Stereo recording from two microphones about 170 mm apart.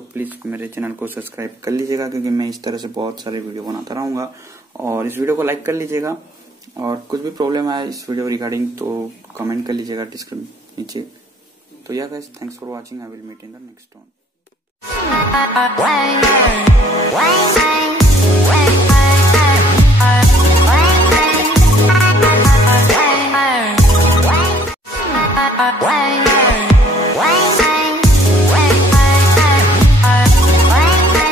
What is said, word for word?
Please मेरे channel को subscribe कर लीजिएगा, क्योंकि मैं इस तरह से बहुत सारे वीडियो बनाता रहूंगा। और इस वीडियो को लाइक कर लीजिएगा, और कुछ भी प्रॉब्लम आए इस वीडियो रिगार्डिंग तो कमेंट कर लीजिएगा डिस्क्रिप्शन नीचे। तो या guys, thanks for watching, I will meet in the next one.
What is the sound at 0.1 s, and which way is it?
Speech, 10° right (ahead or behind).